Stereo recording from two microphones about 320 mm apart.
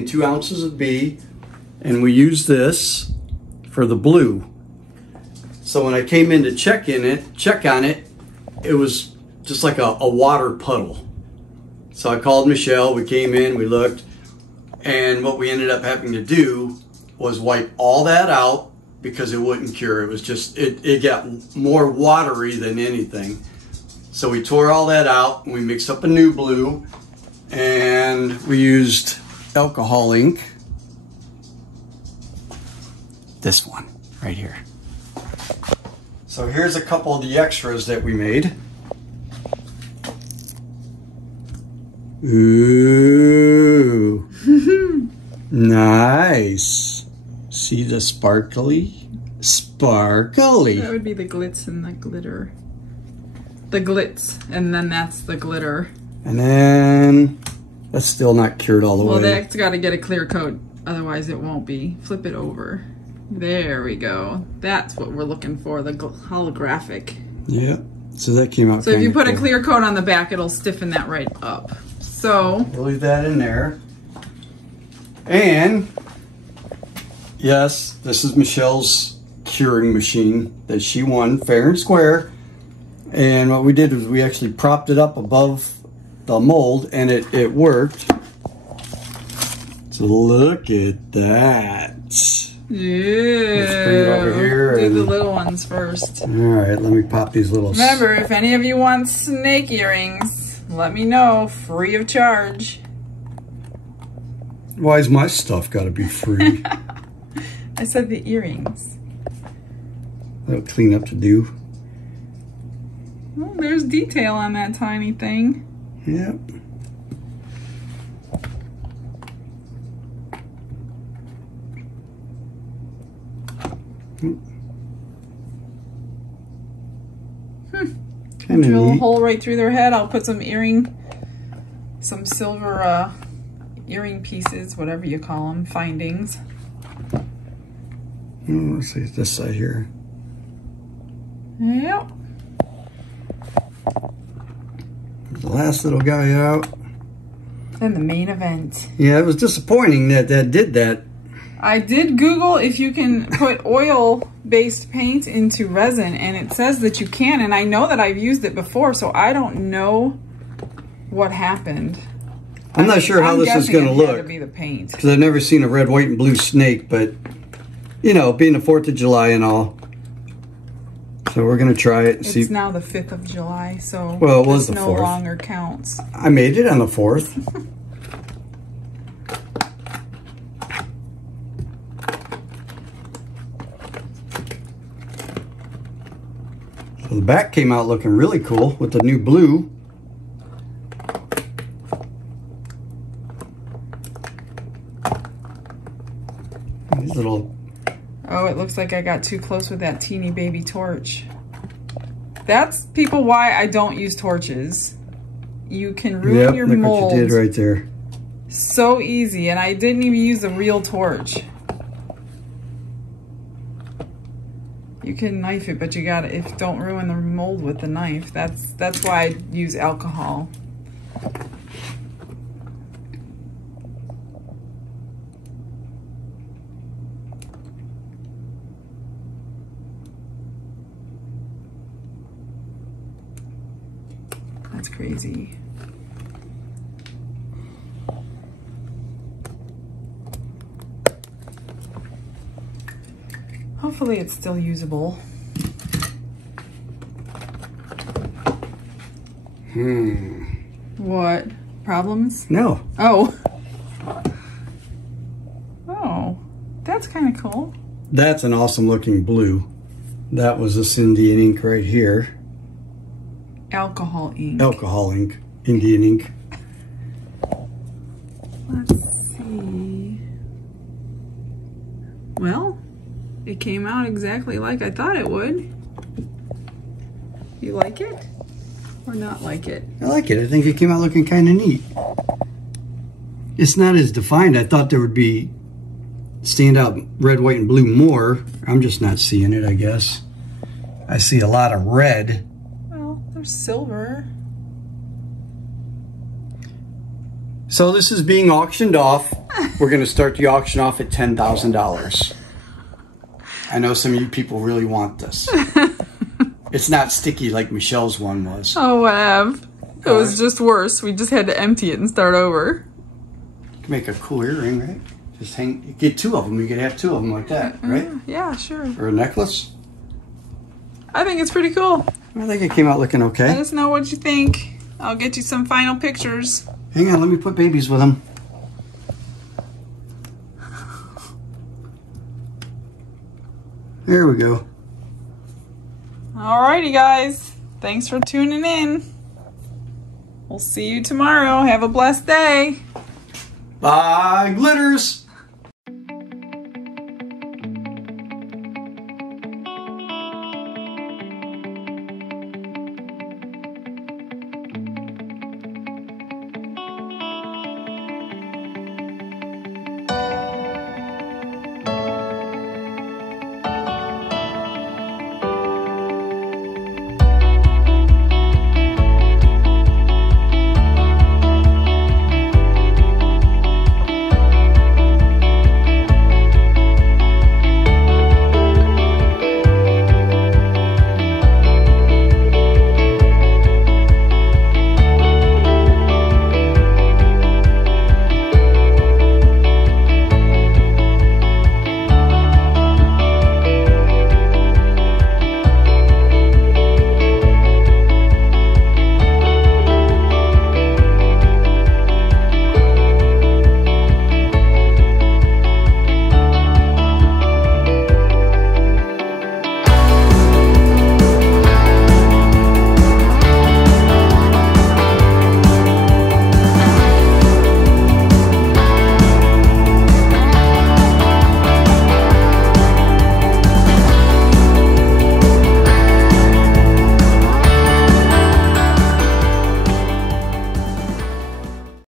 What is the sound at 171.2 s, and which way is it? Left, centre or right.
Speech, centre.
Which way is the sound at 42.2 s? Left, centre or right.
Centre.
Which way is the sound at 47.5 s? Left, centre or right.
Centre.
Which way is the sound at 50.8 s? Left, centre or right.
Centre.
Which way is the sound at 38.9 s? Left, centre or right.
Centre.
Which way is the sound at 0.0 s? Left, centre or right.
Centre.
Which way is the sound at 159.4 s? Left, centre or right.
Centre.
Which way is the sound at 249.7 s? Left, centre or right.
Centre.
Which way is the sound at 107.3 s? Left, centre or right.
Centre.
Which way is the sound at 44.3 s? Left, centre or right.
Centre.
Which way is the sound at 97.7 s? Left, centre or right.
Centre.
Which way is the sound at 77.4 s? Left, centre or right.
Centre.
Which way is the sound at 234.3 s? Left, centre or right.
Centre.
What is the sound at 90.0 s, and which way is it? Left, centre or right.
Speech, centre.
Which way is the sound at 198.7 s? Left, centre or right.
Centre.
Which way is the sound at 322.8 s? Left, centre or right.
Centre.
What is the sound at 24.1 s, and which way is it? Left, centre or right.
Speech, centre.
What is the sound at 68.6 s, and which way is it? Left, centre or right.
Speech, centre.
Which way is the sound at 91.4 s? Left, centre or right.
Centre.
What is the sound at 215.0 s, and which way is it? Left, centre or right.
Speech, centre.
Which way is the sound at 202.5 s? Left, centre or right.
Centre.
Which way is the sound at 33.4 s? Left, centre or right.
Centre.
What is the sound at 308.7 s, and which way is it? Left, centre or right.
Speech, centre.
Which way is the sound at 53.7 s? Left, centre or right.
Centre.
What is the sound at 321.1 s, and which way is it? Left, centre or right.
Speech, centre.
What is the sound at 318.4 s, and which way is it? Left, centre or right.
Speech, centre.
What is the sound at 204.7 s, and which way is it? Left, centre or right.
Speech, centre.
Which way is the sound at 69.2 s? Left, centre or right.
Centre.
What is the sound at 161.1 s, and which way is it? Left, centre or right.
Speech, centre.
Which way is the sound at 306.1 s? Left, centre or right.
Centre.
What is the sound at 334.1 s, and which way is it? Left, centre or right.
Speech, centre.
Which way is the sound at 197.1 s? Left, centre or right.
Centre.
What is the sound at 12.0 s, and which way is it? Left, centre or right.
A man's voice, centre.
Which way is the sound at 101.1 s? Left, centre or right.
Centre.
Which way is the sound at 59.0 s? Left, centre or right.
Centre.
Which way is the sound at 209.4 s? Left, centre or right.
Centre.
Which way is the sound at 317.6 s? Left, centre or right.
Centre.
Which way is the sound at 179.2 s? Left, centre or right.
Centre.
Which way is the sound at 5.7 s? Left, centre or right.
Centre.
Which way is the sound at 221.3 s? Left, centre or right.
Centre.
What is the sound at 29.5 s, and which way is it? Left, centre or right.
Livestock, centre.